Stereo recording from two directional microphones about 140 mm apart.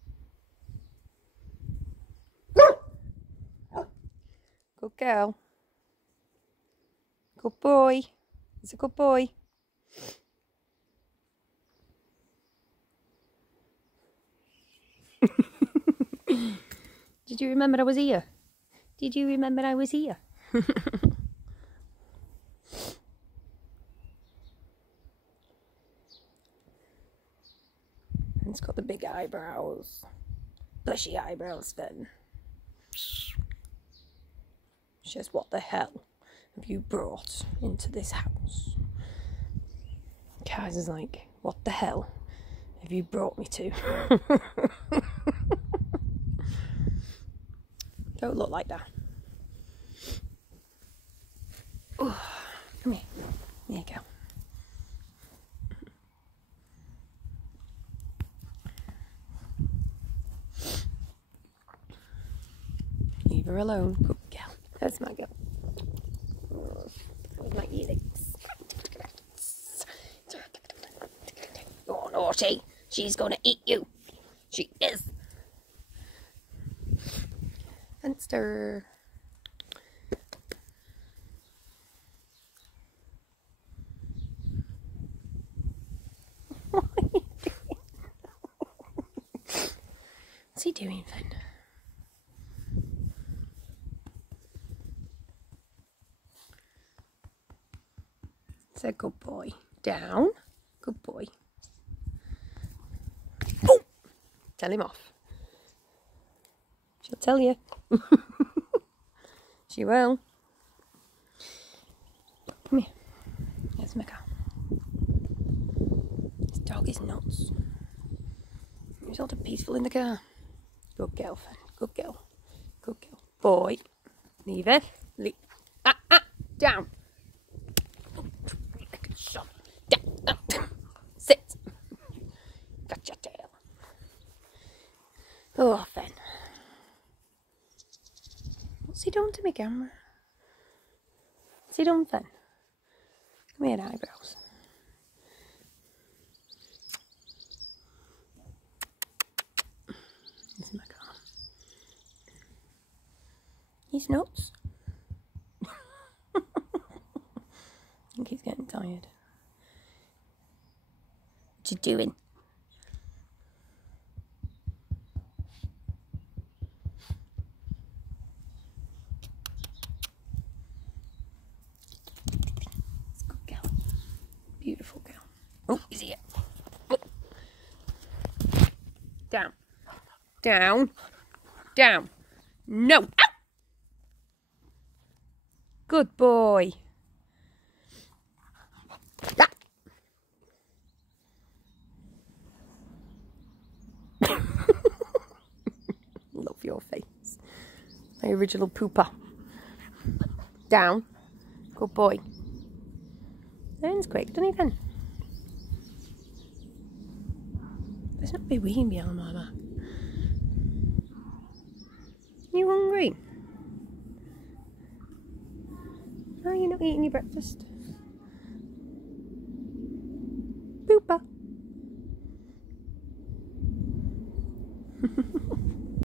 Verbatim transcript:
Good girl. Good boy. He's a good boy. Did you remember I was here? Did you remember I was here? It's got the big eyebrows. Bushy eyebrows then. Just what the hell have you brought into this house? Kaz is like, what the hell have you brought me to? Don't look like that. Ooh, come here. There you go. Leave her alone. Good girl. That's my girl. Oh, with my earrings. Oh, naughty. She's going to eat you. She is. Fenster. What's he doing, Finn? It's a good boy. Down. Good boy. Oh! Tell him off. She'll tell you. She will. Come here. Here's my car. This dog is nuts. He's all peaceful in the car. Good girl, Finn. Good girl. Good girl. Boy. Leave it. Leave. Ah, ah. Down. Down. Sit. Got your tail. Oh, Finn. What's he doing to my camera? What's he doing, Finn? Come here, eyebrows. This is my car. He's nuts. I think he's getting tired. What you doing? It's a good girl. Beautiful girl. Oh, he's here. Oh. Down. Down. Down. No. Ow! Good boy. Ah. Love your face. My original pooper. Down. Good boy. Learns quick, doesn't he then? There's not be weeing behind my back. You hungry? No, you're not eating your breakfast. Pooper.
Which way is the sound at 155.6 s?
10° right (ahead or behind).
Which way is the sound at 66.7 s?
75° right (ahead or behind).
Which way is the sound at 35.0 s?
Centre (ahead or behind).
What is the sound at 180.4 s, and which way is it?
Speech, 20° left (ahead or behind).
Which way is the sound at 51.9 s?
10° right (ahead or behind).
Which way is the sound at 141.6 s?
10° right (ahead or behind).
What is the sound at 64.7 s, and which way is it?
Speech, 10° right (ahead or behind).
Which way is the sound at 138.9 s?
5° right (ahead or behind).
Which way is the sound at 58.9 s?
5° left (ahead or behind).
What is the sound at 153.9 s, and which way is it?
A woman's voice, 10° right (ahead or behind).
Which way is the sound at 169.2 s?
30° right (ahead or behind).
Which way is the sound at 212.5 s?
10° right (ahead or behind).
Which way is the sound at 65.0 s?
35° right (ahead or behind).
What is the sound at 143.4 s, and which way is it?
Speech, 5° right (ahead or behind).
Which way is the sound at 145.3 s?
5° right (ahead or behind).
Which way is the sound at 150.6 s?
15° right (ahead or behind).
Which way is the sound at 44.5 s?
5° right (ahead or behind).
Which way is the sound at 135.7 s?
10° right (ahead or behind).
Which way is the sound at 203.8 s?
15° right (ahead or behind).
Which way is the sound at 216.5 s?
5° left (ahead or behind).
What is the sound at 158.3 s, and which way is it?
Speech, 15° right (ahead or behind).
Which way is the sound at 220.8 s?
15° right (ahead or behind).